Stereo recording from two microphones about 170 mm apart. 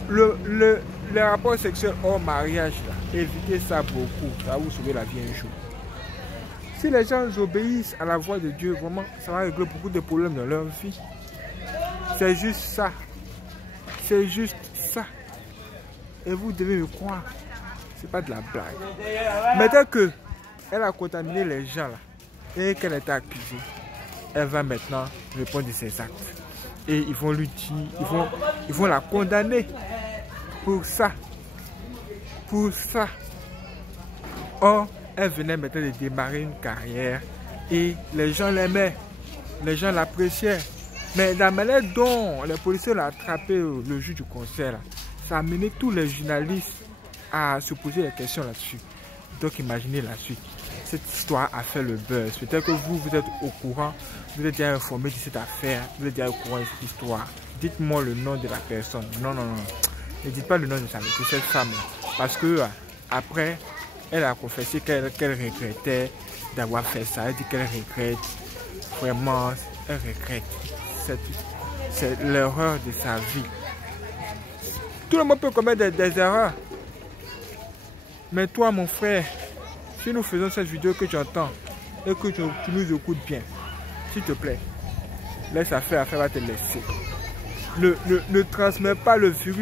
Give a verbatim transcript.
Le, le, le rapport sexuel hors mariage, là, évitez ça beaucoup, ça va vous sauver la vie un jour. Si les gens obéissent à la voix de Dieu, vraiment, ça va régler beaucoup de problèmes dans leur vie. C'est juste ça. C'est juste ça. Et vous devez me croire. C'est pas de la blague. Maintenant que elle a contaminé les gens là, et qu'elle est accusée, elle va maintenant répondre de ses actes. Et ils vont lui dire, ils vont, ils vont la condamner pour ça. Pour ça. Or, elle venait maintenant de démarrer une carrière et les gens l'aimaient, les gens l'appréciaient. Mais la manière dont les policiers l'ont attrapé le jour du concert, là, ça a amené tous les journalistes à se poser des questions là-dessus. Donc imaginez la suite. Cette histoire a fait le buzz. Peut-être que vous, vous êtes au courant, vous êtes déjà informé de cette affaire, vous êtes déjà au courant de cette histoire. Dites-moi le nom de la personne. Non, non, non. Ne dites pas le nom de cette femme-là. Parce que après, elle a confessé qu'elle qu'elle regrettait d'avoir fait ça. Elle dit qu'elle regrette. Vraiment, elle regrette. C'est l'erreur de sa vie. Tout le monde peut commettre des, des erreurs. Mais toi, mon frère, si nous faisons cette vidéo que tu entends et que tu, tu nous écoutes bien, s'il te plaît, laisse affaire, affaire va te laisser. Ne, ne, ne transmets pas le virus.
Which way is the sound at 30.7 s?
15° left (ahead or behind).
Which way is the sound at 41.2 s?
10° left (ahead or behind).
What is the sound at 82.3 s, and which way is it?
Speech, 20° left (ahead or behind).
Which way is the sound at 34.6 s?
15° left (ahead or behind).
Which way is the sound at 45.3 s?
5° left (ahead or behind).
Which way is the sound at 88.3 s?
20° left (ahead or behind).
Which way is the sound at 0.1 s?
15° left (ahead or behind).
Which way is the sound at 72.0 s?
10° left (ahead or behind).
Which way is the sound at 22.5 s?
20° left (ahead or behind).